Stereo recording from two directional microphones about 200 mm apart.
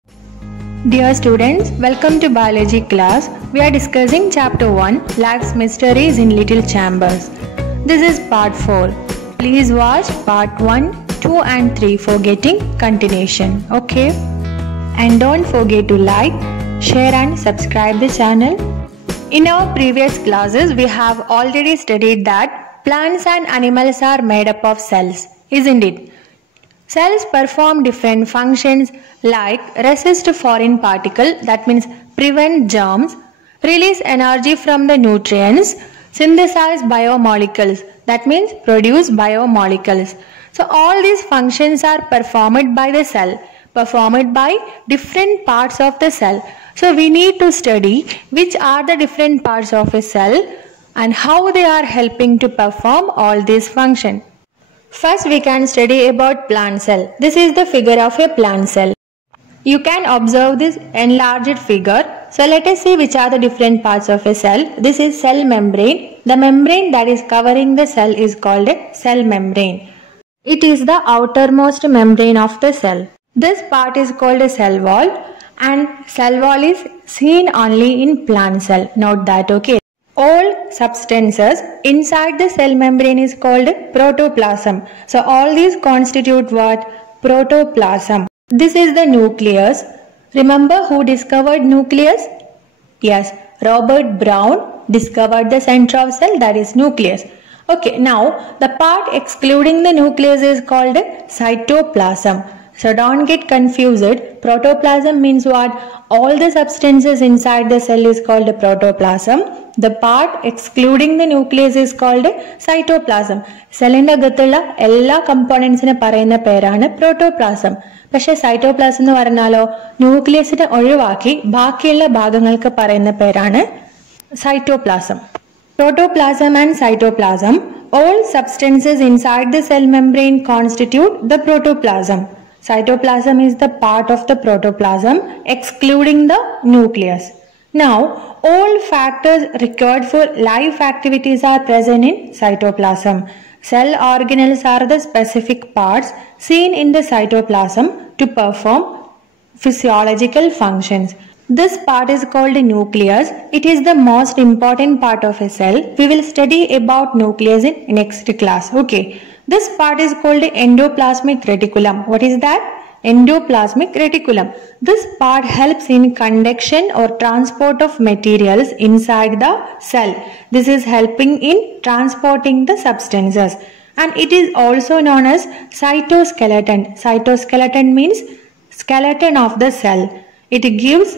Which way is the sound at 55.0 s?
35° right (ahead or behind).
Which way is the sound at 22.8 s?
45° right (ahead or behind).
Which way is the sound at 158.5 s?
35° right (ahead or behind).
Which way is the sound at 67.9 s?
40° right (ahead or behind).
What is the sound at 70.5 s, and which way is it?
A woman's voice, 25° right (ahead or behind).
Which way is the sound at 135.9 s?
40° right (ahead or behind).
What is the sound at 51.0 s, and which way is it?
A woman's voice, 50° right (ahead or behind).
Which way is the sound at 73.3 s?
45° right (ahead or behind).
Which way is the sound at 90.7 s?
35° right (ahead or behind).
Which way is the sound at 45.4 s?
55° right (ahead or behind).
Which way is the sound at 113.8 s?
40° right (ahead or behind).